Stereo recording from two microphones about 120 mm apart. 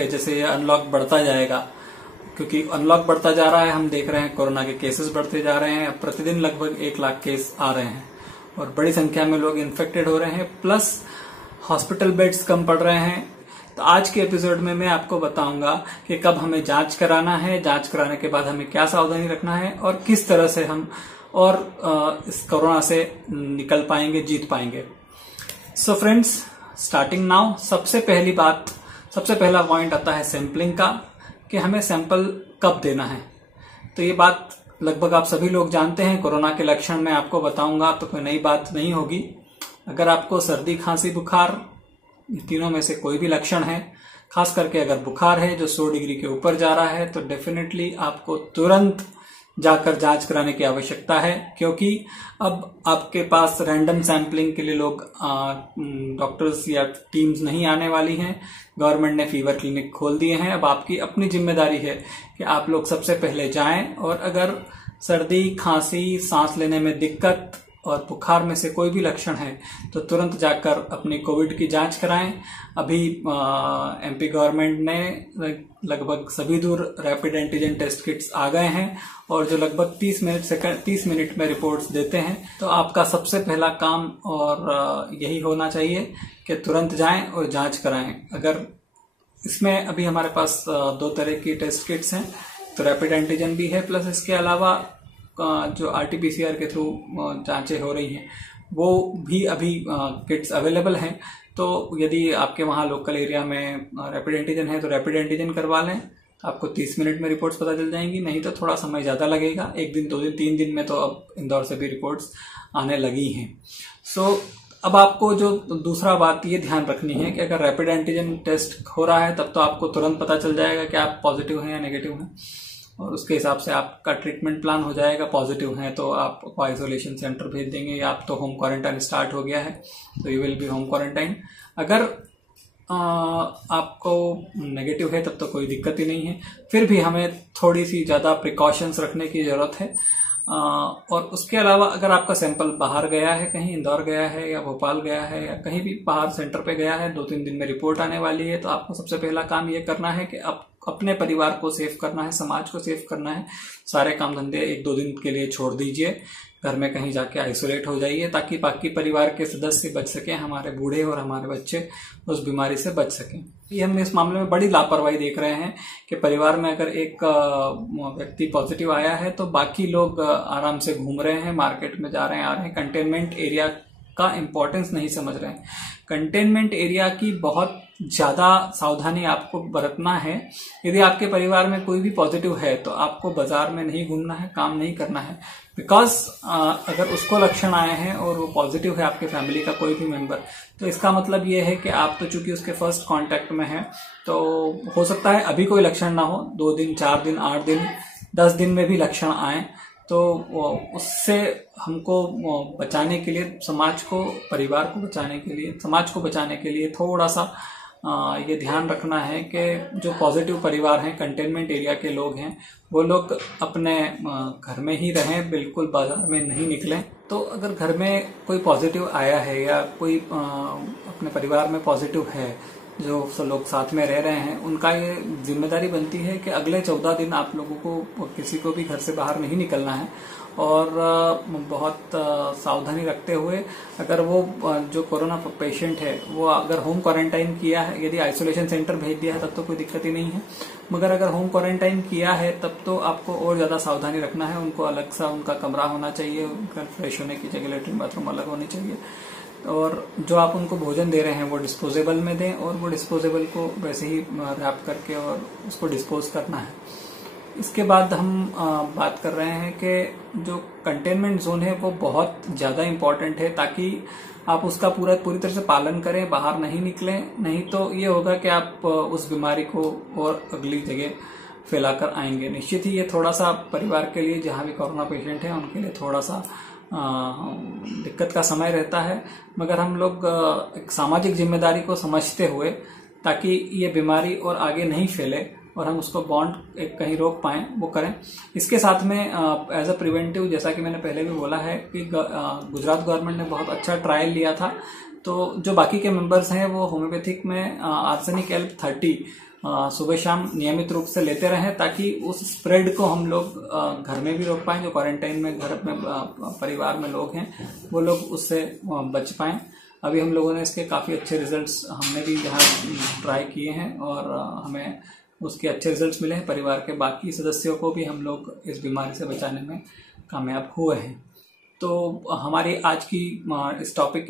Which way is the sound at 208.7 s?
15° right (ahead or behind).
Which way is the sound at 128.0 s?
15° right (ahead or behind).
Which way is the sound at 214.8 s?
15° right (ahead or behind).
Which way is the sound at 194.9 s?
15° right (ahead or behind).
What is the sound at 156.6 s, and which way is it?
Speech, 15° right (ahead or behind).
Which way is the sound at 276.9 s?
20° right (ahead or behind).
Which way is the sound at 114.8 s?
15° right (ahead or behind).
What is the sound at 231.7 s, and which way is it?
A man's voice, 20° right (ahead or behind).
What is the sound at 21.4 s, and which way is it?
Speech, 15° right (ahead or behind).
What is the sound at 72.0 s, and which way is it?
Speech, 15° right (ahead or behind).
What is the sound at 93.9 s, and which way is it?
Speech, 15° right (ahead or behind).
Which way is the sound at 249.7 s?
20° right (ahead or behind).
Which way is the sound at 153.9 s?
15° right (ahead or behind).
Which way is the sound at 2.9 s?
15° right (ahead or behind).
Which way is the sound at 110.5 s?
15° right (ahead or behind).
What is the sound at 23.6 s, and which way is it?
Speech, 15° right (ahead or behind).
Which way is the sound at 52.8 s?
10° right (ahead or behind).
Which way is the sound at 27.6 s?
15° right (ahead or behind).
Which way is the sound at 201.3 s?
20° right (ahead or behind).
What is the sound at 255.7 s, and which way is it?
Speech, 15° right (ahead or behind).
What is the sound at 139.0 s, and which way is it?
Speech, 15° right (ahead or behind).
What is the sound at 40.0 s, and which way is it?
Speech, 15° right (ahead or behind).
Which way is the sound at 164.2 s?
15° right (ahead or behind).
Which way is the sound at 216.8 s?
15° right (ahead or behind).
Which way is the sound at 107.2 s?
5° right (ahead or behind).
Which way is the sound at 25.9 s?
15° right (ahead or behind).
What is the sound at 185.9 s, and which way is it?
Speech, 15° right (ahead or behind).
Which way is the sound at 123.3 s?
15° right (ahead or behind).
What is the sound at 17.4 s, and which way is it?
Speech, 15° right (ahead or behind).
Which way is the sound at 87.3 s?
15° right (ahead or behind).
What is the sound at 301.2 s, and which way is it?
Speech, 15° right (ahead or behind).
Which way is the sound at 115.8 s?
15° right (ahead or behind).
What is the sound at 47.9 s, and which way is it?
Speech, 15° right (ahead or behind).